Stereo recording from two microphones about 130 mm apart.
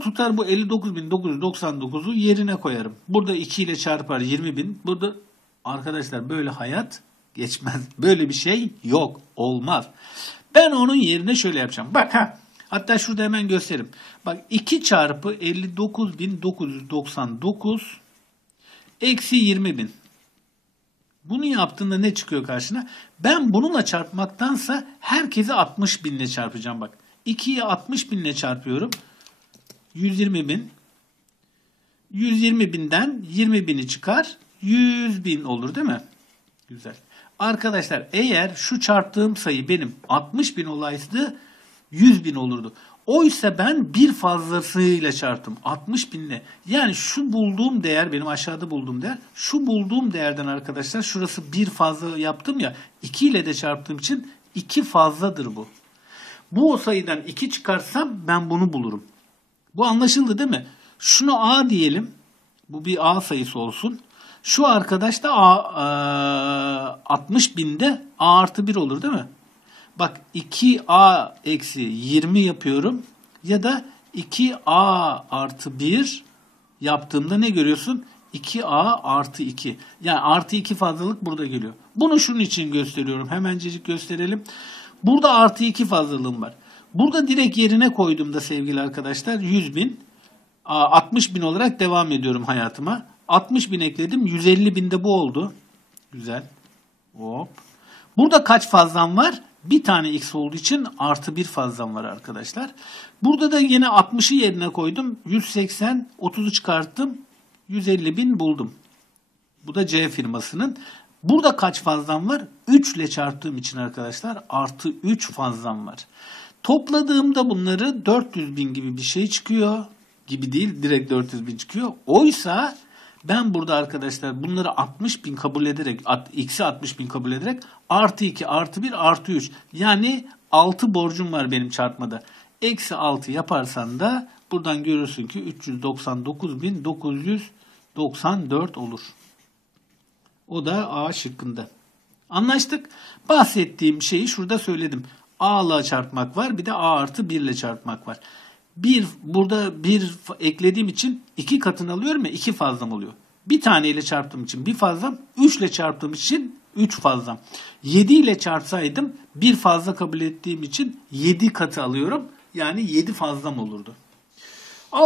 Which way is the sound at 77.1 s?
30° left (ahead or behind).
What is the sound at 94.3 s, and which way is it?
Speech, 35° left (ahead or behind).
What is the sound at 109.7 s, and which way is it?
Speech, 30° left (ahead or behind).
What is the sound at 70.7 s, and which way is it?
Speech, 35° left (ahead or behind).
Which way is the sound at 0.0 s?
25° left (ahead or behind).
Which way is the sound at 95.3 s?
40° left (ahead or behind).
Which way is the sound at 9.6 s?
35° left (ahead or behind).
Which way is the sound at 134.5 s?
45° left (ahead or behind).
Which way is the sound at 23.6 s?
30° left (ahead or behind).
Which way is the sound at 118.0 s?
30° left (ahead or behind).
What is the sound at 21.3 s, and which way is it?
Speech, 35° left (ahead or behind).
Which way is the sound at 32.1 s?
35° left (ahead or behind).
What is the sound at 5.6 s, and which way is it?
Speech, 25° left (ahead or behind).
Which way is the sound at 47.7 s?
30° left (ahead or behind).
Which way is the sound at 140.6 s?
40° left (ahead or behind).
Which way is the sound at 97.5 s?
35° left (ahead or behind).